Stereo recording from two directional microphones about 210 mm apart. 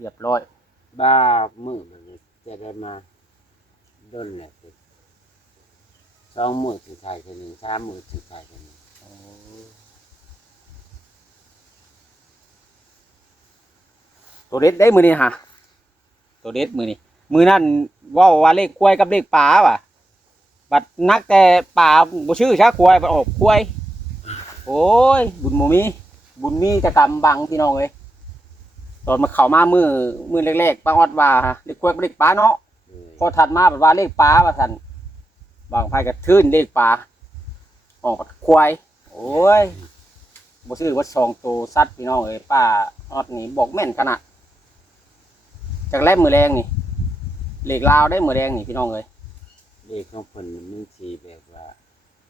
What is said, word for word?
เรียบร้อยบ้ามือจะได้มาด้นแหละสองมือสิถ่ายกันหนึ่งสามมือสิถ่ายกันหนึ่งตัวเด็ดได้มือนี่ฮะตัวเด็ดมือนี่มือนั่นว่าว่าเลขควายกับเลขป่าว่ะบัดนักแต่ป่าบ่ชื่อช้าควายบัดออกควายโอ้ยบุญโมมีบุญมีจะกำบังพี่น้องเลยตอนมาเข้ามามือมือแรกๆป้าออดว่าเลขควายกับเลขป่าเนาะพอถัดมาบัดว่าเลขป่าว่าสั่นบางไพ่กับทื่นเลขป่าออกบัดควายโอ้ยบ่ชื่อว่าสองตัวซัดพี่น้องเลยป้าออดนี่บอกแม่นขนาดจากแรกมือแรงนี่เหล็กลาวได้มือแรงนี่พี่น้องเลยเลขของเพิ่นมันสีแบบว่า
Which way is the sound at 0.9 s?
30° left (ahead or behind).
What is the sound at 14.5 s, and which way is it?
Speech, 15° left (ahead or behind).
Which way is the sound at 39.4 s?
15° left (ahead or behind).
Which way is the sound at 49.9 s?
25° left (ahead or behind).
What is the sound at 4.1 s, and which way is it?
Speech, 25° left (ahead or behind).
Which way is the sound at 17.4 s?
5° left (ahead or behind).